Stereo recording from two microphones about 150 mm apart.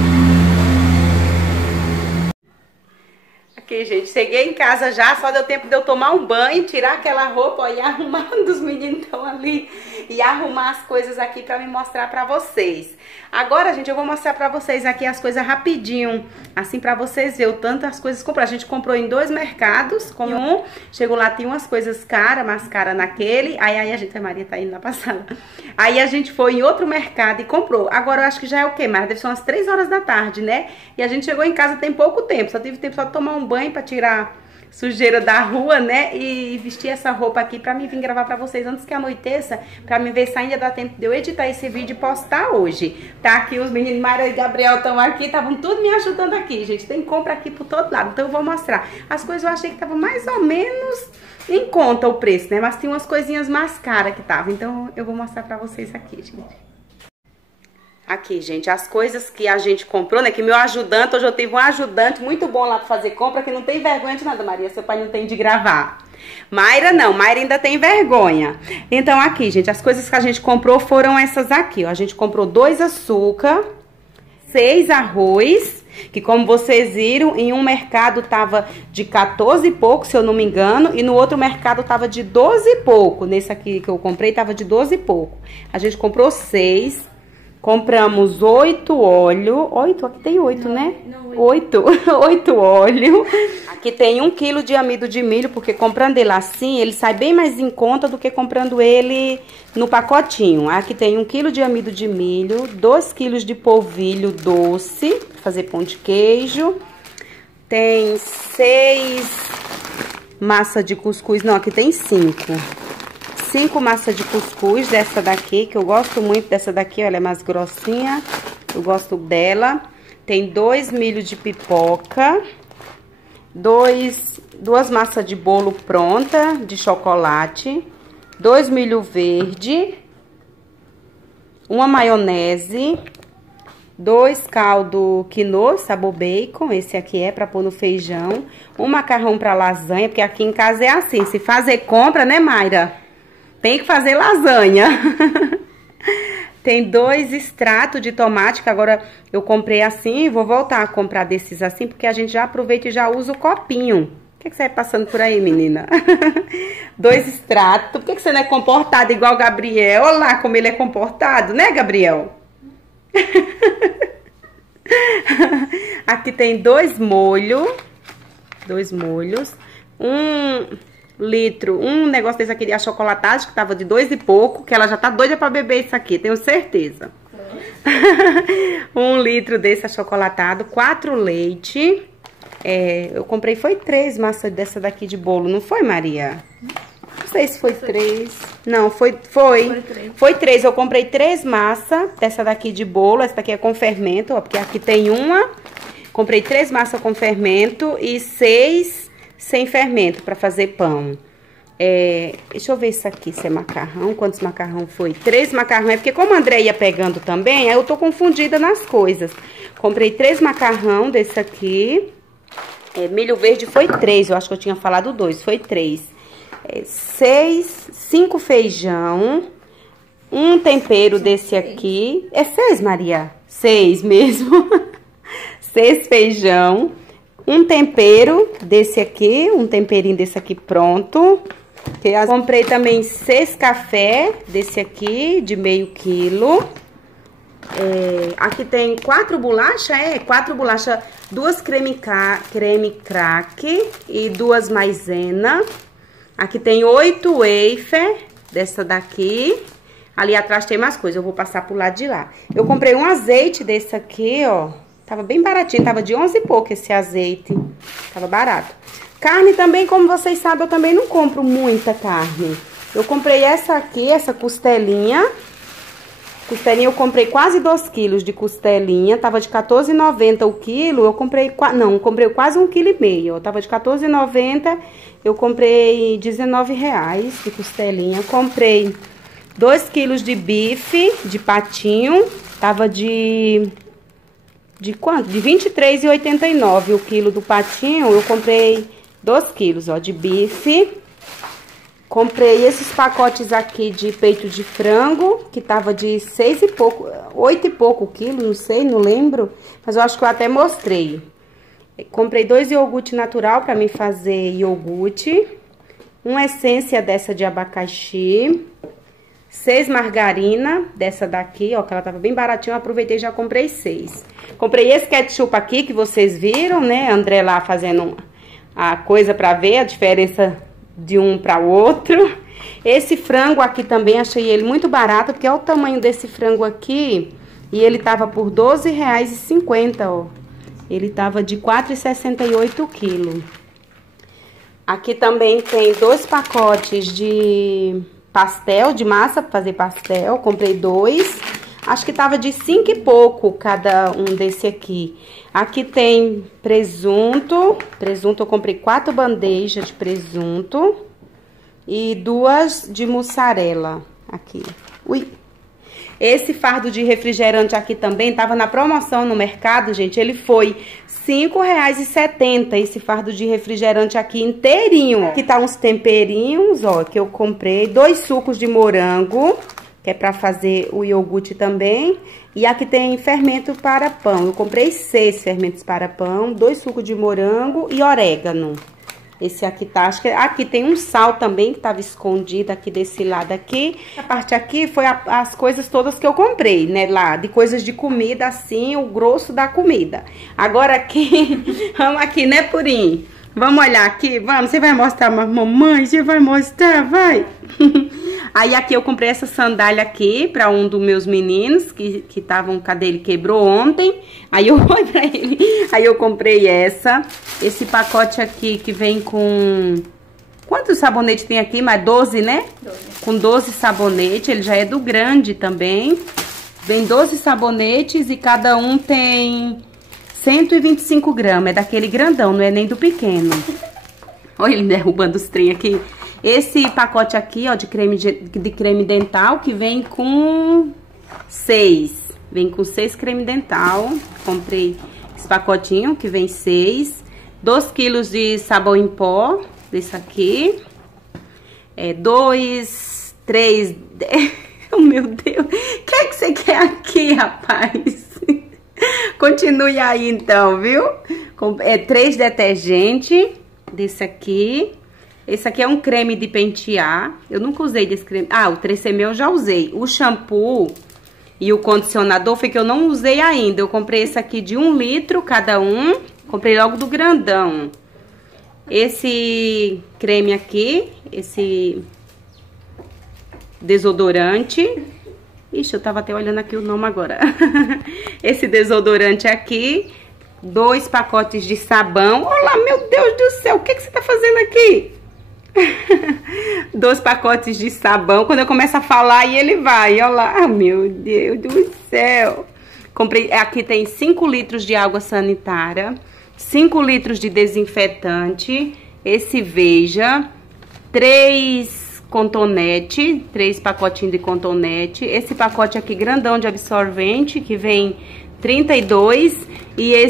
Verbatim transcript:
Aqui, gente, cheguei em casa já, só deu tempo de eu tomar um banho, tirar aquela roupa, ó, e arrumar, dos meninos estão ali, e arrumar as coisas aqui pra me mostrar pra vocês. Agora, gente, eu vou mostrar pra vocês aqui as coisas rapidinho, assim pra vocês verem o tanto as coisas compradas. A gente comprou em dois mercados, com um, chegou lá, tinha umas coisas caras, mais caras naquele, aí, aí a gente, a Maria tá indo lá pra sala. Aí a gente foi em outro mercado e comprou. Agora eu acho que já é o quê? Mas deve ser umas três horas da tarde, né? E a gente chegou em casa tem pouco tempo, só tive tempo só de tomar um banho pra tirar sujeira da rua, né, e vestir essa roupa aqui pra mim vir gravar pra vocês antes que anoiteça, pra mim ver se ainda dá tempo de eu editar esse vídeo e postar hoje. Tá aqui, os meninos Maria e Gabriel estão aqui, estavam tudo me ajudando aqui, gente, tem compra aqui por todo lado, então eu vou mostrar. As coisas eu achei que tava mais ou menos em conta o preço, né, mas tem umas coisinhas mais caras que tava, então eu vou mostrar pra vocês aqui, gente. Aqui, gente, as coisas que a gente comprou, né, que meu ajudante, hoje eu tive um ajudante muito bom lá pra fazer compra, que não tem vergonha de nada, Maria, seu pai não tem de gravar. Mayra não, Mayra ainda tem vergonha. Então aqui, gente, as coisas que a gente comprou foram essas aqui, ó, a gente comprou dois açúcar, seis arroz, que como vocês viram, em um mercado tava de quatorze e pouco, se eu não me engano, e no outro mercado tava de doze e pouco, nesse aqui que eu comprei tava de doze e pouco. A gente comprou seis. Compramos oito óleo, oito, aqui tem oito, não, né? Não, oito. Oito, oito óleo. Aqui tem um quilo de amido de milho, porque comprando ele assim, ele sai bem mais em conta do que comprando ele no pacotinho. Aqui tem um quilo de amido de milho, dois quilos de polvilho doce, pra fazer pão de queijo. Tem seis massa de cuscuz, não, aqui tem cinco. Cinco massas de cuscuz dessa daqui, que eu gosto muito dessa daqui, ela é mais grossinha, eu gosto dela. Tem dois milhos de pipoca, dois, duas massas de bolo pronta, de chocolate, dois milho verde, uma maionese, dois caldo quinoa, sabor bacon, esse aqui é pra pôr no feijão, um macarrão pra lasanha, porque aqui em casa é assim, se fazer compra, né, Mayra? Tem que fazer lasanha. Tem dois extratos de tomate, que agora eu comprei assim, vou voltar a comprar desses assim, porque a gente já aproveita e já usa o copinho. O que, que você vai passando por aí, menina? Dois extratos. Por que, que você não é comportada igual o Gabriel? Olha lá como ele é comportado, né, Gabriel? Aqui tem dois molhos. Dois molhos. Um... litro, um negócio desse aqui de achocolatado, que tava de dois e pouco, que ela já tá doida pra beber isso aqui, tenho certeza. Um litro desse achocolatado, quatro leite, é, eu comprei, foi três massas dessa daqui de bolo, não foi, Maria? Não sei se foi três, não, foi, foi, foi três. Foi três, eu comprei três massas dessa daqui de bolo, essa daqui é com fermento, ó, porque aqui tem uma, comprei três massas com fermento e seis sem fermento para fazer pão. É, deixa eu ver isso aqui, se é macarrão. Quantos macarrão foi? Três macarrão. É porque como a André ia pegando também, aí eu tô confundida nas coisas. Comprei três macarrão desse aqui. É, milho verde foi três, eu acho que eu tinha falado dois, foi três. É, seis, cinco feijão. Um tempero desse aqui. É seis, Maria? Seis mesmo. Seis feijão. Um tempero desse aqui, um temperinho desse aqui pronto. Eu comprei também seis café desse aqui, de meio quilo. É, aqui tem quatro bolachas, é, quatro bolachas, duas creme, creme crack e duas maisena. Aqui tem oito wafer dessa daqui. Ali atrás tem mais coisa, eu vou passar pro lado de lá. Eu comprei um azeite desse aqui, ó. Tava bem baratinho, tava de onze e pouco esse azeite. Tava barato. Carne também, como vocês sabem, eu também não compro muita carne. Eu comprei essa aqui, essa costelinha. Costelinha, eu comprei quase dois quilos de costelinha. Tava de quatorze reais e noventa centavos o quilo. Eu comprei, não, comprei quase um vírgula cinco quilo. Tava de quatorze reais e noventa centavos. Eu comprei dezenove reais de costelinha. Comprei dois quilos de bife de patinho. Tava de... De quanto? De vinte e três reais e oitenta e nove centavos o quilo do patinho. Eu comprei dois quilos, ó, de bife. Comprei esses pacotes aqui de peito de frango, que tava de seis e pouco, oito e pouco quilo, não sei, não lembro. Mas eu acho que eu até mostrei. Comprei dois iogurte natural pra mim fazer iogurte. Uma essência dessa de abacaxi. Seis margarina dessa daqui, ó, que ela tava bem baratinha, eu aproveitei e já comprei seis. Comprei esse ketchup aqui, que vocês viram, né? André lá fazendo a coisa pra ver a diferença de um para o outro. Esse frango aqui também, achei ele muito barato, porque é o tamanho desse frango aqui. E ele tava por doze reais e cinquenta centavos, ó. Ele tava de quatro reais e sessenta e oito centavos o quilo. Aqui também tem dois pacotes de pastel, de massa para fazer pastel. Comprei dois. Acho que tava de cinco e pouco cada um desse aqui. Aqui tem presunto. Presunto, eu comprei quatro bandejas de presunto. E duas de mussarela. Aqui. Ui. Esse fardo de refrigerante aqui também tava na promoção no mercado, gente. Ele foi cinco reais e setenta centavos, esse fardo de refrigerante aqui inteirinho. Aqui tá uns temperinhos, ó, que eu comprei. Dois sucos de morango, que é pra fazer o iogurte também. E aqui tem fermento para pão. Eu comprei seis fermentos para pão, dois sucos de morango e orégano. Esse aqui tá, acho que aqui tem um sal também que tava escondido aqui desse lado aqui. A parte aqui foi a, as coisas todas que eu comprei, né, lá, de coisas de comida, assim, o grosso da comida. Agora aqui, vamos aqui, né, Purim? Vamos olhar aqui, vamos, você vai mostrar pra mamãe, você vai mostrar, vai. Aí aqui eu comprei essa sandália aqui pra um dos meus meninos, que que estavam, cadê ele? Quebrou ontem. Aí eu fui pra ele, aí eu comprei essa. Esse pacote aqui que vem com... Quantos sabonetes tem aqui? Mas doze, né? doze. Com doze sabonetes, ele já é do grande também. Vem doze sabonetes e cada um tem cento e vinte e cinco gramas. É daquele grandão, não é nem do pequeno. Olha ele derrubando os trem aqui. Esse pacote aqui, ó, de creme, de, de creme dental, que vem com seis. Vem com seis creme dental. Comprei esse pacotinho, que vem seis. dois quilos de sabão em pó, desse aqui. É, dois, três... Oh, meu Deus. O que é que você quer aqui, rapaz? Continue aí, então, viu? É, três detergentes desse aqui. Esse aqui é um creme de pentear. Eu nunca usei desse creme. Ah, o três C M eu já usei. O shampoo e o condicionador foi que eu não usei ainda. Eu comprei esse aqui de um litro cada um. Comprei logo do grandão. Esse creme aqui, esse desodorante. Ixi, eu tava até olhando aqui o nome agora. Esse desodorante aqui. Dois pacotes de sabão. Olá, meu Deus do céu, o que que você tá fazendo aqui? Dois pacotes de sabão. Quando eu começo a falar, e ele vai. Olha lá, meu Deus do céu. Comprei, aqui tem cinco litros de água sanitária, cinco litros de desinfetante. Esse Veja, três cotonete, três pacotinhos de cotonete. Esse pacote aqui grandão de absorvente, que vem trinta e dois. E esse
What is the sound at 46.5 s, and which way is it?
A woman's voice, 40° right (ahead or behind).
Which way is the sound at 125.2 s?
10° left (ahead or behind).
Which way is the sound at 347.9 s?
10° left (ahead or behind).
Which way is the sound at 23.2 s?
Centre (ahead or behind).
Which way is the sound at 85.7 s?
5° right (ahead or behind).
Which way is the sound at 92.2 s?
5° right (ahead or behind).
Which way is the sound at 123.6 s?
15° left (ahead or behind).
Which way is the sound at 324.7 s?
5° left (ahead or behind).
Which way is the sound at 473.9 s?
5° left (ahead or behind).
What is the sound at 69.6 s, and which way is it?
A woman's voice, 5° left (ahead or behind).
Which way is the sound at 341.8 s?
10° left (ahead or behind).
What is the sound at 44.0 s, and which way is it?
A woman's voice, 30° right (ahead or behind).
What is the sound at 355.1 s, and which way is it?
A woman's voice, 10° left (ahead or behind).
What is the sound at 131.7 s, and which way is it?
Speech, 5° left (ahead or behind).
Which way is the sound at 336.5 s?
5° left (ahead or behind).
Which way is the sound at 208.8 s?
10° left (ahead or behind).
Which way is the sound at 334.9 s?
10° left (ahead or behind).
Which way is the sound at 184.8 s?
Centre (ahead or behind).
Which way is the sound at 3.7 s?
10° right (ahead or behind).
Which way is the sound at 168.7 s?
10° left (ahead or behind).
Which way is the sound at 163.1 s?
5° left (ahead or behind).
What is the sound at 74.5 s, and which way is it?
A woman's voice, 10° right (ahead or behind).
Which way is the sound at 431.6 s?
15° left (ahead or behind).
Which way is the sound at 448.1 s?
15° left (ahead or behind).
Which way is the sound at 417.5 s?
35° left (ahead or behind).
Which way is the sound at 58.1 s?
5° left (ahead or behind).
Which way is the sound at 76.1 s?
5° left (ahead or behind).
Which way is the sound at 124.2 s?
5° left (ahead or behind).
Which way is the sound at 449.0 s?
15° left (ahead or behind).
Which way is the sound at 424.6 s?
10° left (ahead or behind).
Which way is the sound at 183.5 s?
10° left (ahead or behind).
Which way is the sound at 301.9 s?
15° left (ahead or behind).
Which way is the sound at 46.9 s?
15° right (ahead or behind).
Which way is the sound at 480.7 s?
15° left (ahead or behind).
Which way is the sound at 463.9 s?
5° left (ahead or behind).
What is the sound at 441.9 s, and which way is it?
Speech, 10° left (ahead or behind).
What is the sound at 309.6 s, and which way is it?
A woman's voice, 10° left (ahead or behind).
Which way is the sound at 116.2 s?
10° left (ahead or behind).